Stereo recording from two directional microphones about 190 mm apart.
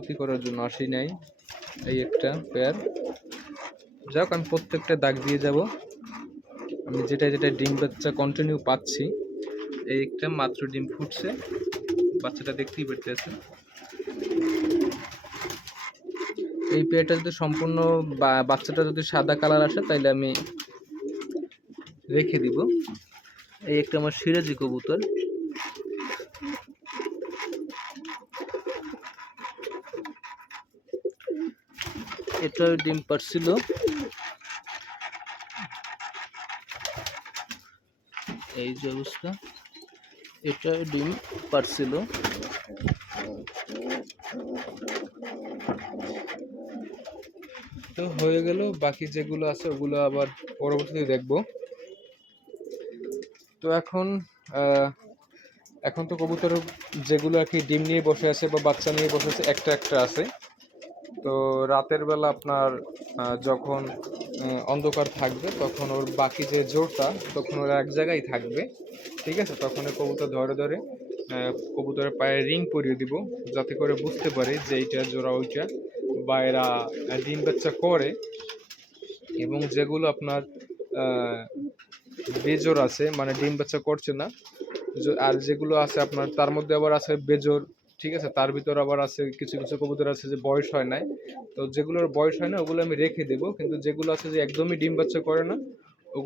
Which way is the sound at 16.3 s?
25° left (ahead or behind).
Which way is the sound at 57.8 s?
25° left (ahead or behind).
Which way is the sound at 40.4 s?
30° left (ahead or behind).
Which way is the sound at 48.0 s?
35° left (ahead or behind).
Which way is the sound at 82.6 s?
Centre (ahead or behind).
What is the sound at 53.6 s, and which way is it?
Speech, 10° left (ahead or behind).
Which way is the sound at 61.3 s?
15° left (ahead or behind).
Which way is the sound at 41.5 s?
15° left (ahead or behind).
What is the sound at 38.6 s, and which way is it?
Speech, 30° left (ahead or behind).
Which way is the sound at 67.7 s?
5° right (ahead or behind).